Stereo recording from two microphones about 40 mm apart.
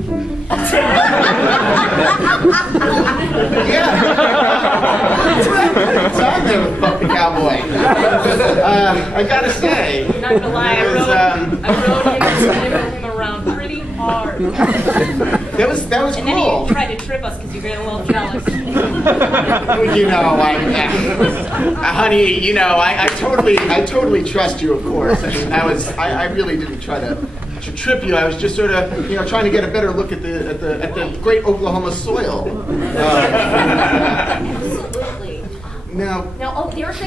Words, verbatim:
Yeah. So I'm the fucking cowboy. Uh, I gotta say, I'm not gonna lie, I rode, um, I rode him around pretty hard. That was that was and cool. And then he tried to trip us because you got a little jealous. You know, I, uh, honey, you know, I, I totally, I totally trust you, of course. I mean, I was, I, I really didn't try to. to trip you. I was just sort of, you know, trying to get a better look at the at the at the great Oklahoma soil. Uh, Absolutely. Now, now, oh, there's a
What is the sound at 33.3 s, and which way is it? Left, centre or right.
Speech, left.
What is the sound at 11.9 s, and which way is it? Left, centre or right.
Chatter, left.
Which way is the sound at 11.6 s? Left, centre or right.
Left.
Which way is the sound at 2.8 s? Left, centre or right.
Left.